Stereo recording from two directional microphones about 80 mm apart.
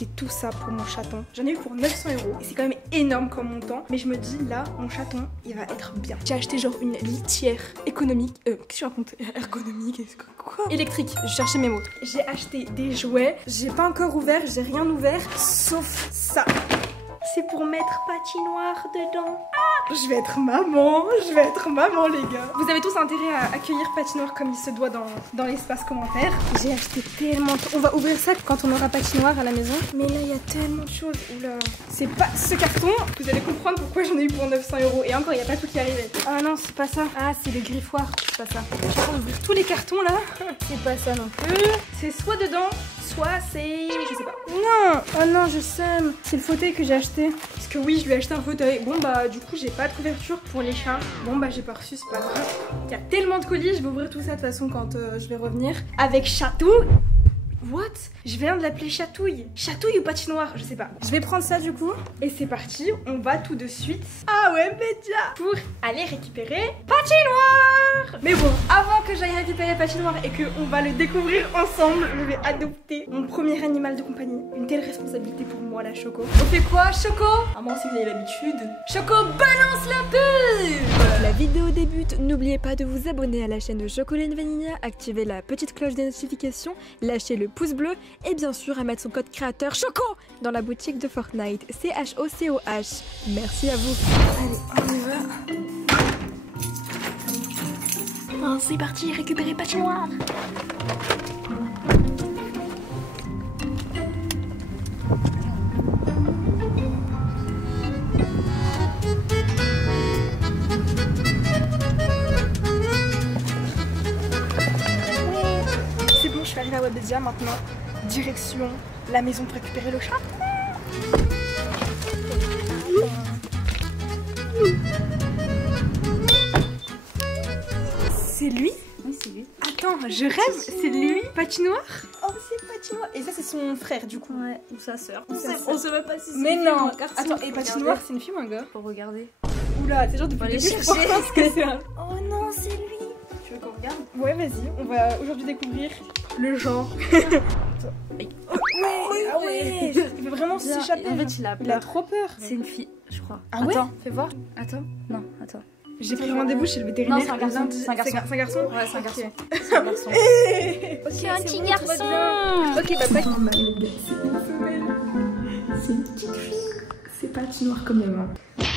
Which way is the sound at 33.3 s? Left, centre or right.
Centre.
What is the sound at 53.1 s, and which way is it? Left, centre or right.
Speech, centre.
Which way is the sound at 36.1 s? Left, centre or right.
Centre.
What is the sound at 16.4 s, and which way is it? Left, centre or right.
Speech, centre.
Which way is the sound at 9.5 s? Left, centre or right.
Centre.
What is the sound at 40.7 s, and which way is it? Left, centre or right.
A woman's voice, centre.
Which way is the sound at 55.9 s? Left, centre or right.
Centre.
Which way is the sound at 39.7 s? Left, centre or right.
Centre.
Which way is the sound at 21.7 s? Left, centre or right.
Centre.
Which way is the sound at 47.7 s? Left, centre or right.
Centre.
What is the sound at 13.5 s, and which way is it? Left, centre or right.
A woman's voice, right.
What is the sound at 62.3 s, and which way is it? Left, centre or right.
Speech, centre.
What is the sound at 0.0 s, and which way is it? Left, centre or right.
Speech, centre.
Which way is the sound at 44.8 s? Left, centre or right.
Centre.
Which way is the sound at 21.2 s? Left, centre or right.
Centre.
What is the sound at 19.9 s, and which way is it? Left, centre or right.
Speech, right.